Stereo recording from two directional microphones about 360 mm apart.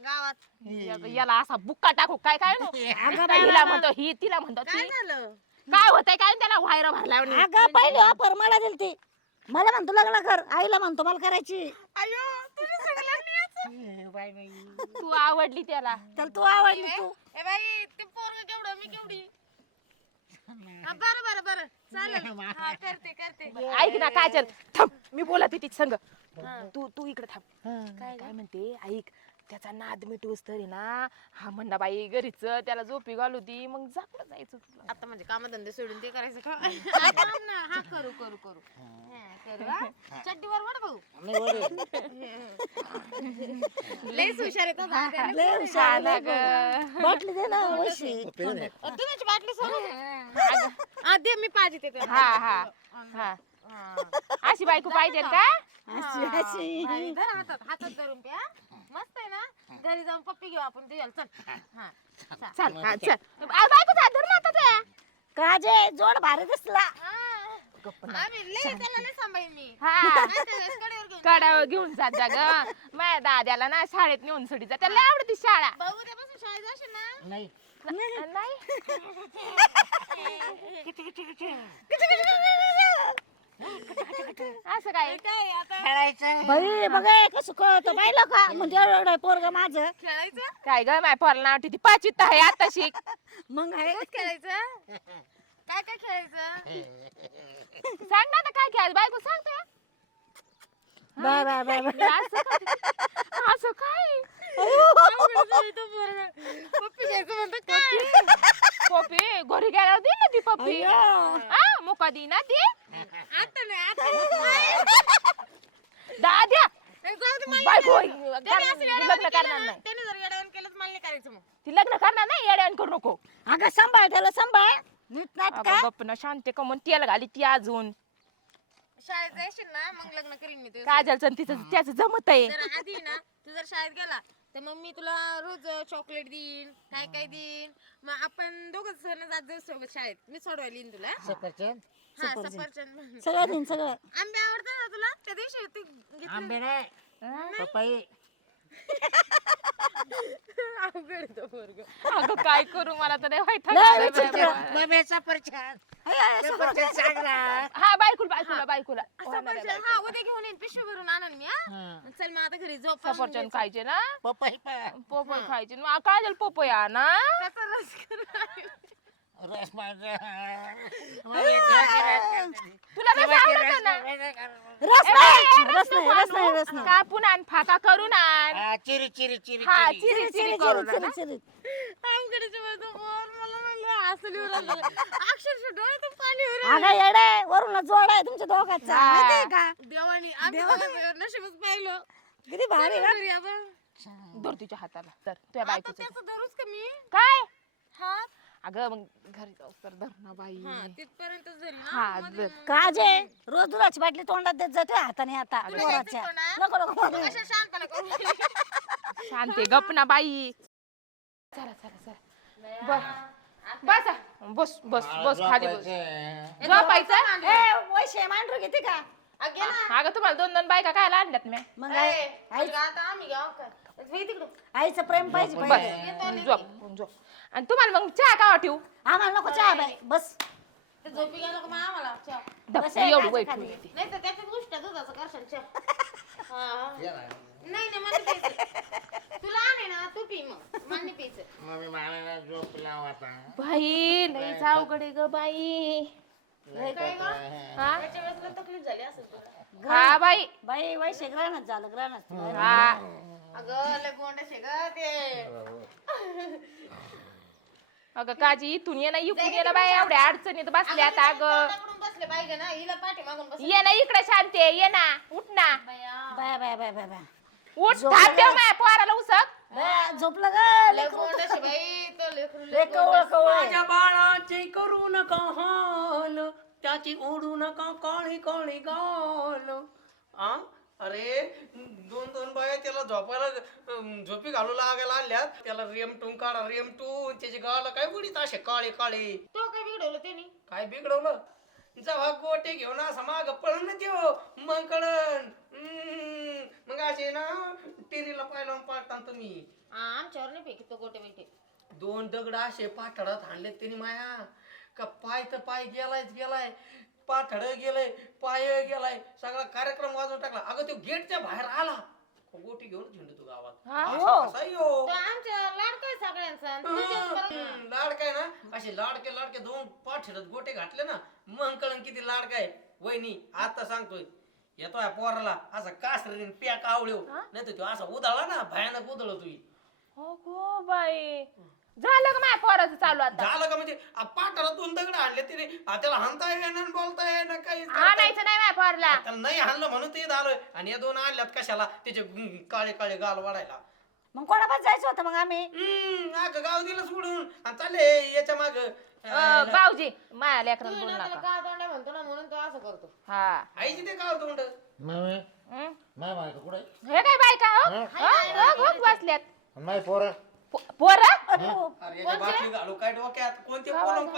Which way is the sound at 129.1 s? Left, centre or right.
Right.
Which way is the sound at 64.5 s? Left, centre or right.
Right.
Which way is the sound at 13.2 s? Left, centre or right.
Right.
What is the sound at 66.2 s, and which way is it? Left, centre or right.
A woman's voice, left.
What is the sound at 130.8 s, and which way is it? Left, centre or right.
Speech, right.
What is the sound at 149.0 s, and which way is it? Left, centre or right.
Honk, centre.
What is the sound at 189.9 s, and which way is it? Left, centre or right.
Speech, right.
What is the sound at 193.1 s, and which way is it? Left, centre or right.
Speech, right.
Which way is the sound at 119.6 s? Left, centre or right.
Right.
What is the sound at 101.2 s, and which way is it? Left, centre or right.
Speech, centre.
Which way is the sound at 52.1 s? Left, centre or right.
Right.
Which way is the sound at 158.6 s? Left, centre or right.
Right.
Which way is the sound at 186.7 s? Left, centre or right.
Centre.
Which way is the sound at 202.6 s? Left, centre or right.
Centre.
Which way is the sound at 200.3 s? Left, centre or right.
Right.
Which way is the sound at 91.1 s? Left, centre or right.
Right.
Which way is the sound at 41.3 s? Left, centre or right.
Centre.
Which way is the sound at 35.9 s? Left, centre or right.
Right.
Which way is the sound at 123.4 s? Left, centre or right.
Left.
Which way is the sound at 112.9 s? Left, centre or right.
Right.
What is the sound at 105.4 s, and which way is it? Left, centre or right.
Speech, right.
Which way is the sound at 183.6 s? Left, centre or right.
Centre.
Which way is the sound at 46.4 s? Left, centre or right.
Right.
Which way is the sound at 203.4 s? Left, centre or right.
Left.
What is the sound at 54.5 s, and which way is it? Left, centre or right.
Speech, right.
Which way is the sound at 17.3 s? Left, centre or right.
Right.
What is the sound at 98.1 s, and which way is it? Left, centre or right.
Speech, right.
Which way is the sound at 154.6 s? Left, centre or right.
Right.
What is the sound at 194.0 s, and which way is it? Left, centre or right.
Speech, right.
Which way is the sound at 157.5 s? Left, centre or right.
Right.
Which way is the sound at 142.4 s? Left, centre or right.
Right.